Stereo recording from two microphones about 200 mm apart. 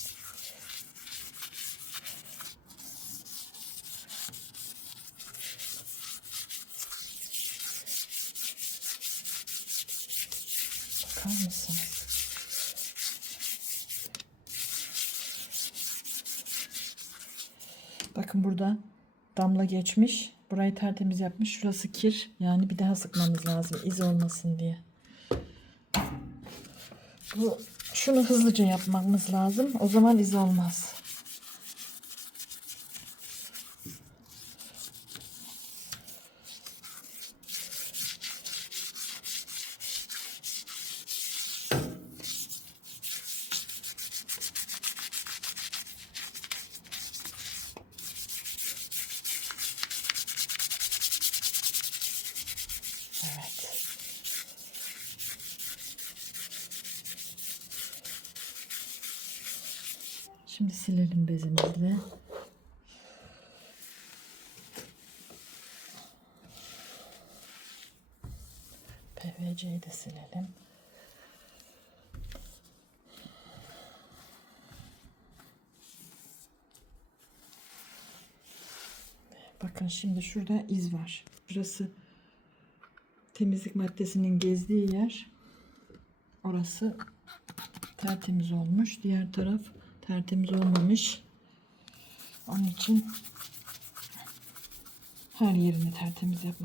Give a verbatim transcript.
Bakar mısınız? Bakın burada damla geçmiş. Burayı tertemiz yapmış. Şurası kir. Yani bir daha sıkmamız lazım iz olmasın diye. Bu, şunu hızlıca yapmamız lazım. O zaman iz olmaz. Şimdi silelim bezimizle. P V C'yi de silelim. Bakın şimdi şurada iz var. Burası temizlik maddesinin gezdiği yer. Orası tertemiz olmuş. Diğer taraf tertemiz olmamış. Onun için her yerini tertemiz yapmak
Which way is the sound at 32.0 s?
15° left (ahead or behind).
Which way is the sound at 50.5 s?
15° left (ahead or behind).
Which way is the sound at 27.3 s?
10° right (ahead or behind).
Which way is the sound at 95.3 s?
25° right (ahead or behind).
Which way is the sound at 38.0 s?
15° right (ahead or behind).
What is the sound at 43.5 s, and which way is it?
Sanding, 30° right (ahead or behind).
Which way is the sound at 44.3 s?
10° right (ahead or behind).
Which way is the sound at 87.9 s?
25° right (ahead or behind).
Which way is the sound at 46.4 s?
5° right (ahead or behind).